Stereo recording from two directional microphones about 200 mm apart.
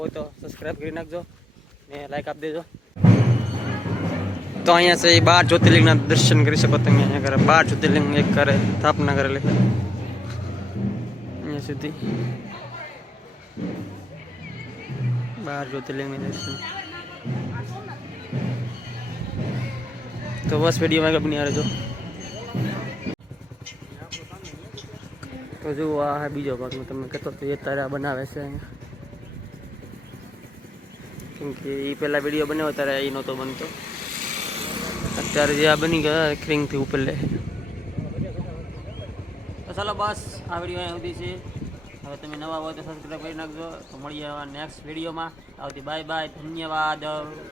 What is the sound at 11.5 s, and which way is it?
Speech, 10° right (ahead or behind).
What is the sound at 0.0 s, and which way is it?
A man's voice, centre (ahead or behind).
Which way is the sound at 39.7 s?
5° right (ahead or behind).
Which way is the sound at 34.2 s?
40° right (ahead or behind).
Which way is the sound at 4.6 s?
Centre (ahead or behind).